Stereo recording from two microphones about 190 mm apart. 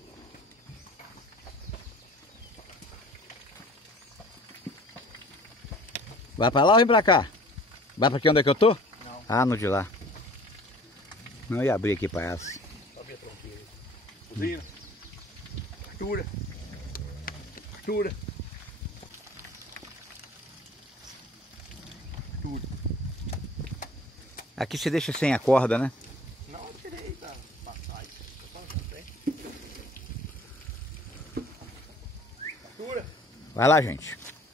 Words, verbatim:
Vai pra lá ou vem pra cá? Vai pra aqui onde é que eu tô? Não. Ah, no de lá. Não, eu ia abrir aqui pra essa. Abrir a tronqueira. Cozinha. Fartura. Fartura. Fartura. Aqui você deixa sem a corda, né? Não, eu tirei da passagem. Fartura. Vai lá, gente.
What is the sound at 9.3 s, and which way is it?
Speech, 15° left (ahead or behind).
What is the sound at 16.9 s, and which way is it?
Vehicle, 50° left (ahead or behind).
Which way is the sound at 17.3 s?
50° left (ahead or behind).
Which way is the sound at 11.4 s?
10° left (ahead or behind).